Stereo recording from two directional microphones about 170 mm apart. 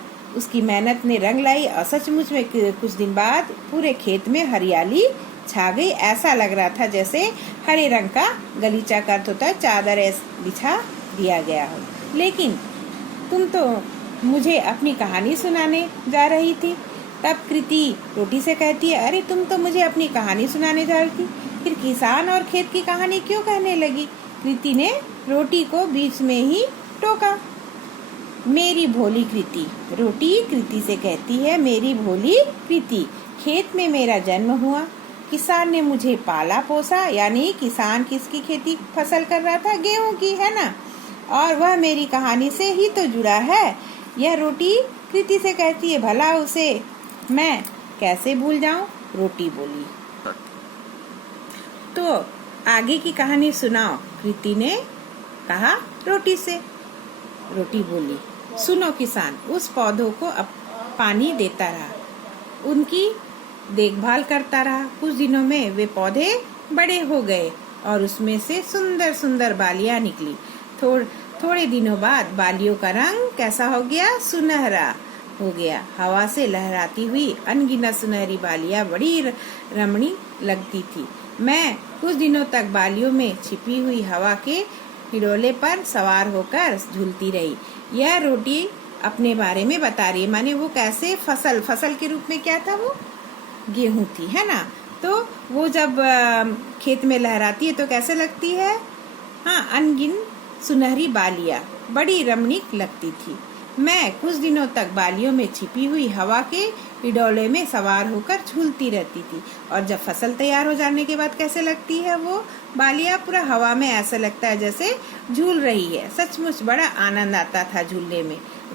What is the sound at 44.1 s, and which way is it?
A woman's voice, 55° right (ahead or behind).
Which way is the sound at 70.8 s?
35° right (ahead or behind).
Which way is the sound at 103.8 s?
20° right (ahead or behind).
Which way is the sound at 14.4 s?
15° right (ahead or behind).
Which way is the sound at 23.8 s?
15° right (ahead or behind).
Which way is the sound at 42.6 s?
55° right (ahead or behind).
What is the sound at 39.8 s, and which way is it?
A woman's voice, 65° right (ahead or behind).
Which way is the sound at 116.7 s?
20° right (ahead or behind).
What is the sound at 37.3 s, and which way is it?
A woman's voice, 60° right (ahead or behind).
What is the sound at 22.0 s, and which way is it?
A woman's voice, 15° right (ahead or behind).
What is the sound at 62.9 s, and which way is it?
Speech, 20° right (ahead or behind).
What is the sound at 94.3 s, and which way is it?
A woman's voice, 20° right (ahead or behind).